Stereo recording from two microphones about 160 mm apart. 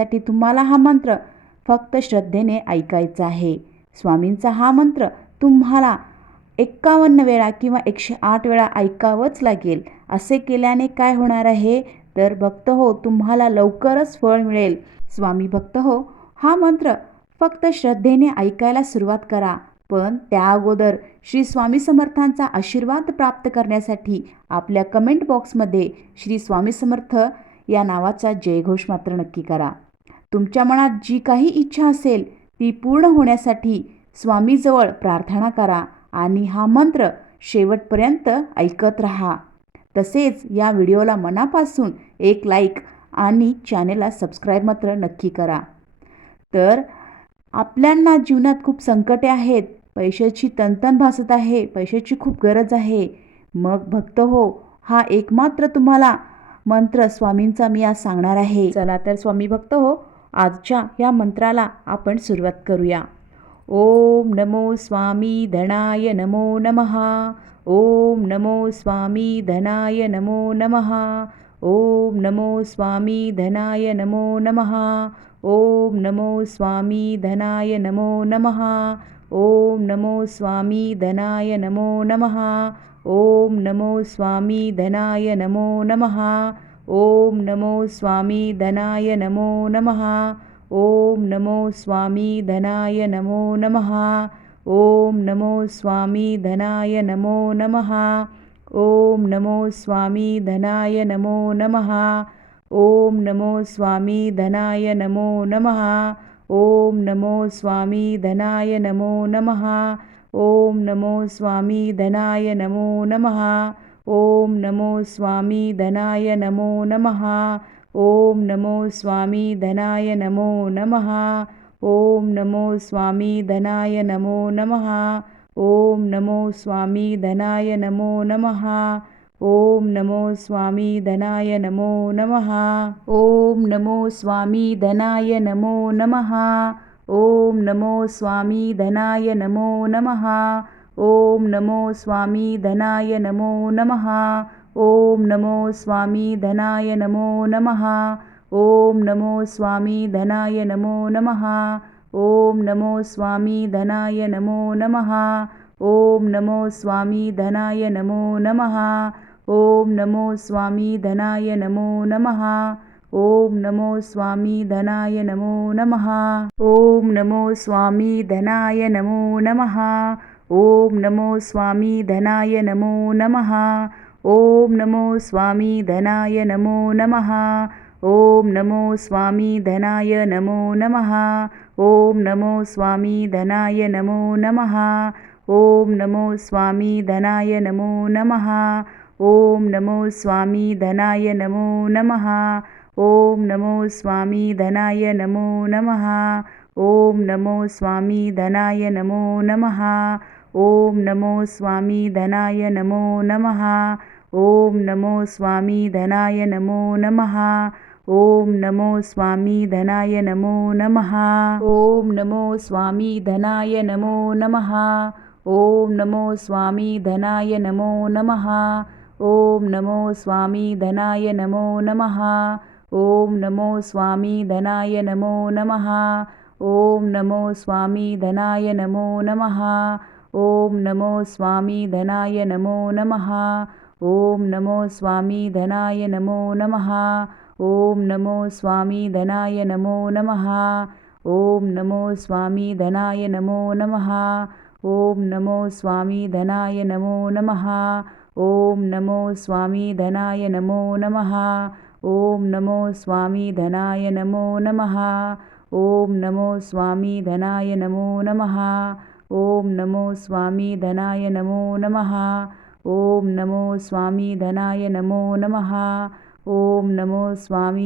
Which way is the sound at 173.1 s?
25° right (ahead or behind).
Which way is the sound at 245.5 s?
30° right (ahead or behind).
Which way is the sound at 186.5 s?
30° right (ahead or behind).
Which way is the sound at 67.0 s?
40° right (ahead or behind).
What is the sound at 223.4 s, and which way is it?
Mantra, 25° right (ahead or behind).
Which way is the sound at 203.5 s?
25° right (ahead or behind).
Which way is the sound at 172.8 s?
10° right (ahead or behind).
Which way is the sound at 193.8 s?
25° right (ahead or behind).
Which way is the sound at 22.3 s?
40° right (ahead or behind).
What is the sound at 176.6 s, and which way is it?
Mantra, 10° right (ahead or behind).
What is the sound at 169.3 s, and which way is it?
Mantra, 20° right (ahead or behind).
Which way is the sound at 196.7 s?
30° right (ahead or behind).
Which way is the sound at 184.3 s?
25° right (ahead or behind).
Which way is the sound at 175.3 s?
35° right (ahead or behind).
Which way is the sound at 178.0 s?
35° right (ahead or behind).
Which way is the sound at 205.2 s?
25° right (ahead or behind).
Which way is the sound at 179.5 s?
25° right (ahead or behind).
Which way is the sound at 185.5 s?
30° right (ahead or behind).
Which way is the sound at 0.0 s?
35° right (ahead or behind).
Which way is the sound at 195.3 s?
10° right (ahead or behind).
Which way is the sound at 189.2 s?
30° right (ahead or behind).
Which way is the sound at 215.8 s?
25° right (ahead or behind).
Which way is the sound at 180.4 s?
15° right (ahead or behind).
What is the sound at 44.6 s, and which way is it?
A woman's voice, 40° right (ahead or behind).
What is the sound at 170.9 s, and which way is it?
Mantra, 10° right (ahead or behind).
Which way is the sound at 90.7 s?
40° right (ahead or behind).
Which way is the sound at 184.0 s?
15° right (ahead or behind).